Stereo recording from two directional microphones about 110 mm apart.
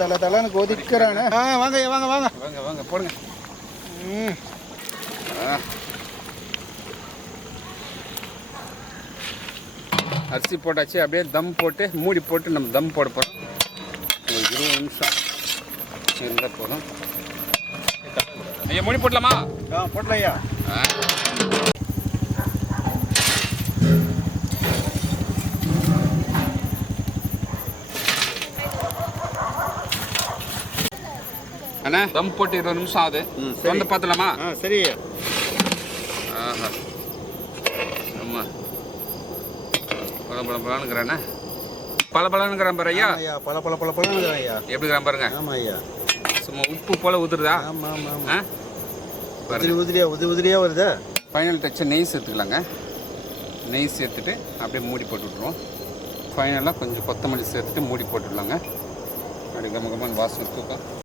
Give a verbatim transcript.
தலை தலைன்னு கொதிக்கிறானே. ஆ வாங்க வாங்க வாங்க வாங்க வாங்க போடுங்க. ம் அரிசி போட்டாச்சு. அப்படியே தம் போட்டு மூடி போட்டு நம்ம தம் போட போகிறோம். ஒரு இருபது நிமிஷம் இருந்தால் போதும். ஐயா மூடி போடலாமா? ஆ போடலாம் ஐயா. அண்ணா தம் போட்டு இருபது நிமிஷம் ஆகுது. வந்து பார்த்துலாமா? ஆ சரி. ஆஹா ஆமாம் பல பல பலானுங்கிறண்ணா பல பலானுங்கிறான் பாரு ஐயா. பல பல பல பலானுங்கிறேன் ஐயா. எப்படிங்கிறான் பாருங்க. ஆமாம் ஐயா. சும்மா உப்பு போல உதிருதா? ஆமாம் ஆமாம் ஆ உதிரி உதிரியா உதிரி உதிரியாக வருதா? ஃபைனல் டச்சை நெய் சேர்த்துக்கலாங்க. நெய் சேர்த்துட்டு அப்படியே மூடி போட்டு விட்ருவோம். ஃபைனலாக கொஞ்சம் கொத்தமல்லி சேர்த்துட்டு மூடி போட்டுடலாங்க. அப்படி கம கமன்னு வாசனை தூக்கம்.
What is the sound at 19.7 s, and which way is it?
Speech, 20° left (ahead or behind).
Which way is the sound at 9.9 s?
50° left (ahead or behind).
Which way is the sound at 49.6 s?
25° left (ahead or behind).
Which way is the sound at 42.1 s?
10° left (ahead or behind).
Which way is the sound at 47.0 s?
15° left (ahead or behind).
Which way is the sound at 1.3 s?
5° right (ahead or behind).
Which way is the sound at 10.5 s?
30° left (ahead or behind).